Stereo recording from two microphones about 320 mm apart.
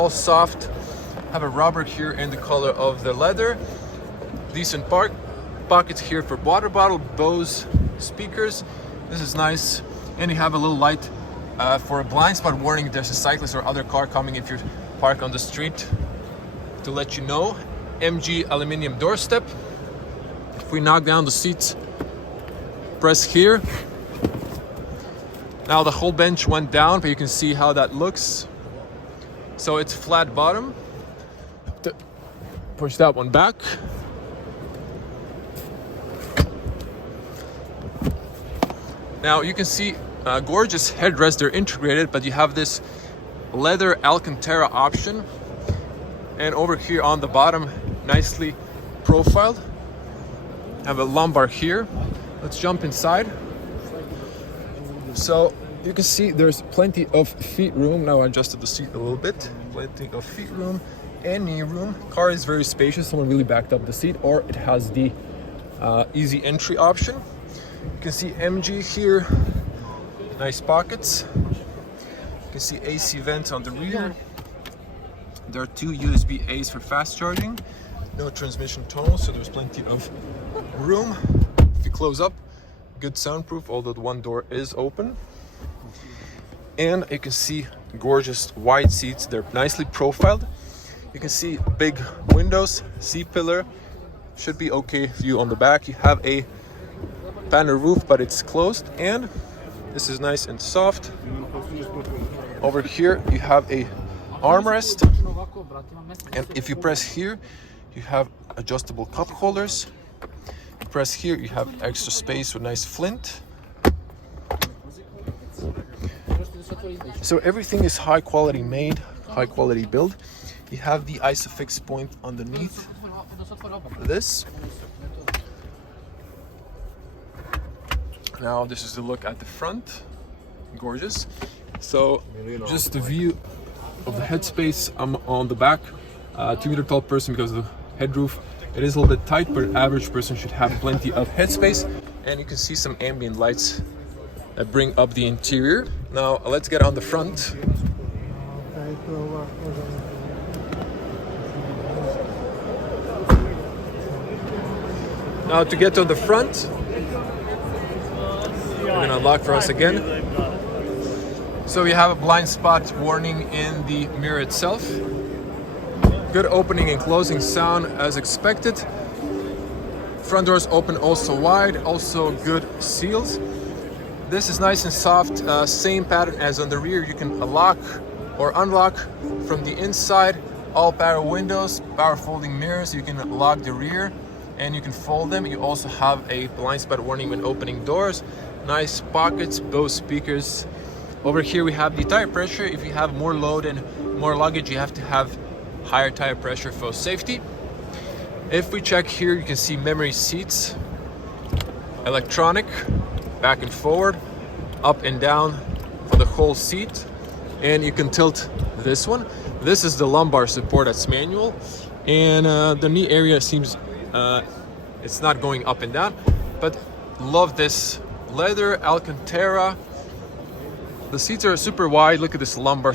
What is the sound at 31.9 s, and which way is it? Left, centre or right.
Speech, centre.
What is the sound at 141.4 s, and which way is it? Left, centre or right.
A man's voice, left.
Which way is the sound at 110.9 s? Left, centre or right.
Centre.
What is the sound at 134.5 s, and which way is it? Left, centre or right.
A man's voice, centre.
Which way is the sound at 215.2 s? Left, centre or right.
Centre.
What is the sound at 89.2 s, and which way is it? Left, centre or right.
Speech, centre.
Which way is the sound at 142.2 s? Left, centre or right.
Centre.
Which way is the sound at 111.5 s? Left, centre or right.
Centre.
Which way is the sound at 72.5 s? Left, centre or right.
Centre.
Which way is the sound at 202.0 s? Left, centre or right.
Centre.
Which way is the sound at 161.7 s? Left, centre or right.
Centre.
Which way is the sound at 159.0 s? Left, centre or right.
Centre.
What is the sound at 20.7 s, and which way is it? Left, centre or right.
A man's voice, centre.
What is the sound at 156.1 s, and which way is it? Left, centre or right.
Speech, centre.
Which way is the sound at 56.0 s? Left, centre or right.
Left.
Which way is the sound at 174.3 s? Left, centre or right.
Centre.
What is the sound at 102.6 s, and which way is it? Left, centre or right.
Speech, centre.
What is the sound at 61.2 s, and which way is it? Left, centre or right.
Speech, centre.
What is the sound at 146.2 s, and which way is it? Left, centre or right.
A man's voice, centre.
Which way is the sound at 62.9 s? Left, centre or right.
Left.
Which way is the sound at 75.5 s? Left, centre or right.
Centre.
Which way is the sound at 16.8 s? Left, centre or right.
Centre.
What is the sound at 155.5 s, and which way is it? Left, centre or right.
A man's voice, centre.